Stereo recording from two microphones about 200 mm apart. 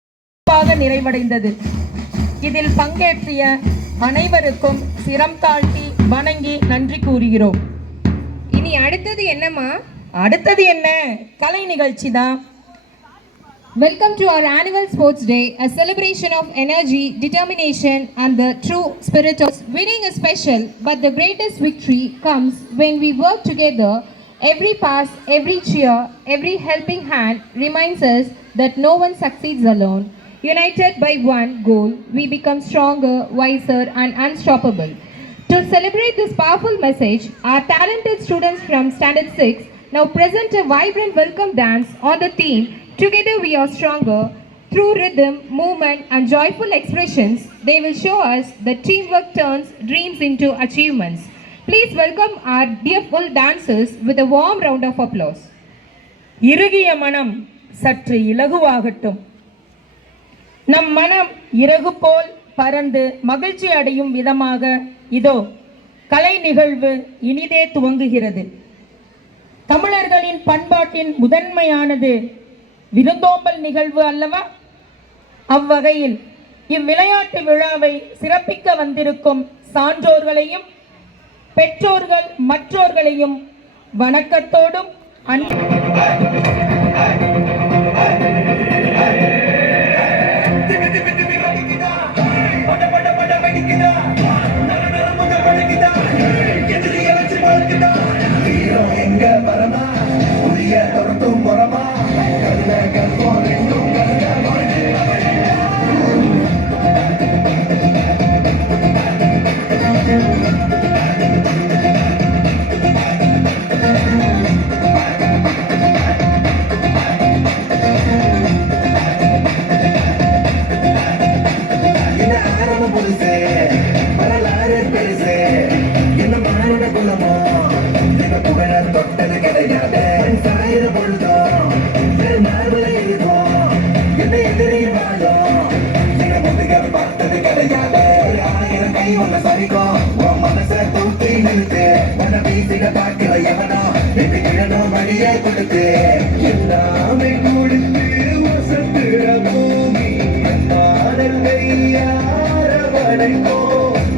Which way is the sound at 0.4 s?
20° right (ahead or behind).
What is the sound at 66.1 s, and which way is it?
A woman's voice, 20° right (ahead or behind).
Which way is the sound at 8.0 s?
40° right (ahead or behind).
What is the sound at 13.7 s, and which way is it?
Speech, 20° right (ahead or behind).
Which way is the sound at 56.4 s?
30° right (ahead or behind).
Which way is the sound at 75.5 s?
20° right (ahead or behind).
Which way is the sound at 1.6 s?
45° right (ahead or behind).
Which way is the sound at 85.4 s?
30° right (ahead or behind).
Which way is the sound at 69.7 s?
25° right (ahead or behind).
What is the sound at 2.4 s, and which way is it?
A woman's voice, 10° right (ahead or behind).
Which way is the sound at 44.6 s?
20° right (ahead or behind).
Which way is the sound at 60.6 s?
25° right (ahead or behind).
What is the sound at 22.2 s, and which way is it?
A woman's voice, 15° right (ahead or behind).